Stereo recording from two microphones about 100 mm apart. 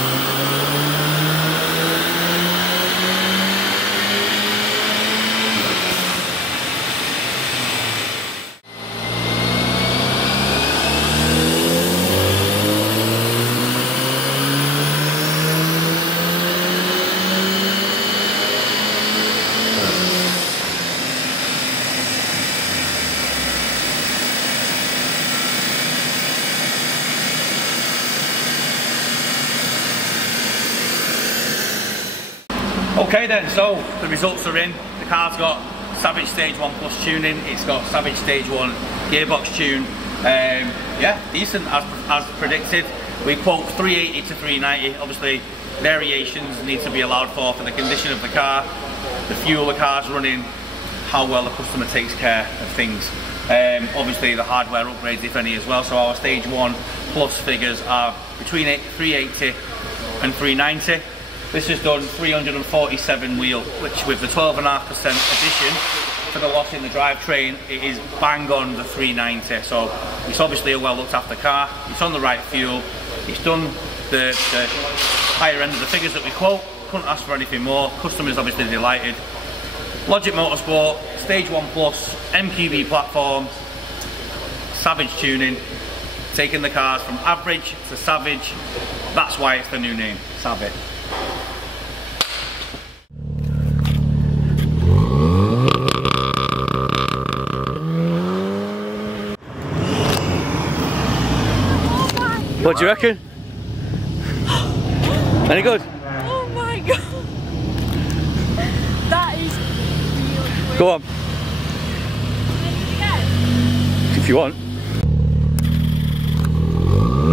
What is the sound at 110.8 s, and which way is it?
Speech, 5° right (ahead or behind).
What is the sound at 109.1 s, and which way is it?
Music, 25° right (ahead or behind).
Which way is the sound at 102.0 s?
Centre (ahead or behind).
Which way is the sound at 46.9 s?
15° right (ahead or behind).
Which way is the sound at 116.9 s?
10° left (ahead or behind).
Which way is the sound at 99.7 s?
5° right (ahead or behind).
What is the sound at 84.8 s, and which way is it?
A man's voice, 15° right (ahead or behind).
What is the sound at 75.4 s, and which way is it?
A man's voice, 10° right (ahead or behind).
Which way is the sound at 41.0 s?
15° right (ahead or behind).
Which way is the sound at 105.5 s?
5° right (ahead or behind).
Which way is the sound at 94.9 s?
10° left (ahead or behind).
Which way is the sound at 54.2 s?
15° right (ahead or behind).